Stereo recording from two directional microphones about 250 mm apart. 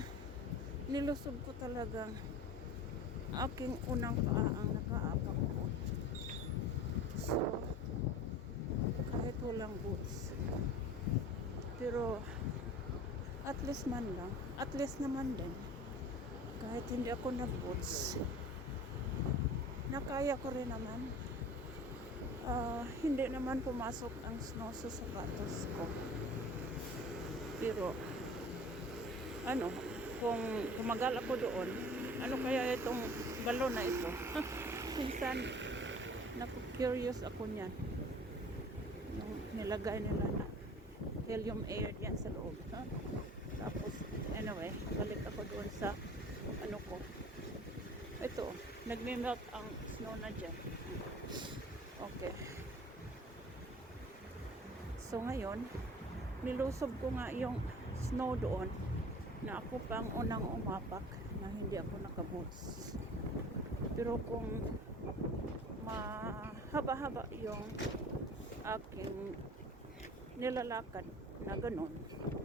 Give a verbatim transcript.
nilusog ko talaga aking unang paa ang nakaapak ko. So kahit walang boots, pero at least man lang, at least naman din, kahit hindi ako nag-boots, nakaya ko rin naman. Uh, hindi naman pumasok ang snow sa sapatos ko. Pero ano, kung tumagal ako doon, ano kaya itong balon na ito? Minsan naku-curious ako niyan, yung nilagay nila na helium air yan sa loob, ha? Tapos anyway, balik ako doon sa ano ko, ito, nagme-melt ang snow na dyan. Okay, so ngayon nilusob ko nga yung snow doon na ako pang unang umapak na hindi ako nakaboots. Pero kung mahaba-haba yung aking nilalakad na ganun,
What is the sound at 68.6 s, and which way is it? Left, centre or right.
Speech, centre.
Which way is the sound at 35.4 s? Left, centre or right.
Right.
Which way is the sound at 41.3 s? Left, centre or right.
Centre.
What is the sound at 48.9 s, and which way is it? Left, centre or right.
Speech, centre.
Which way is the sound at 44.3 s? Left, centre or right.
Centre.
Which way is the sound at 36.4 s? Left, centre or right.
Centre.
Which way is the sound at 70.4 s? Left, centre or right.
Centre.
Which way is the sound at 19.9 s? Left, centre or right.
Centre.